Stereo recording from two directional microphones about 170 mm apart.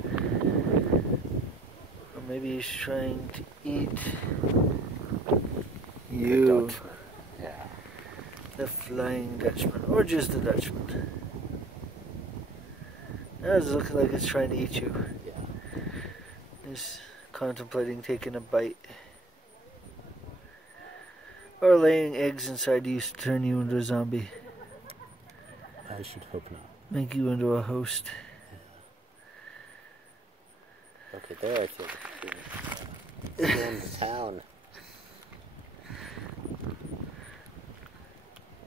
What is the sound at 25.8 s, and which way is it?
Speech, 35° right (ahead or behind).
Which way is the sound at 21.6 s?
Centre (ahead or behind).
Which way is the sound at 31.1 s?
35° right (ahead or behind).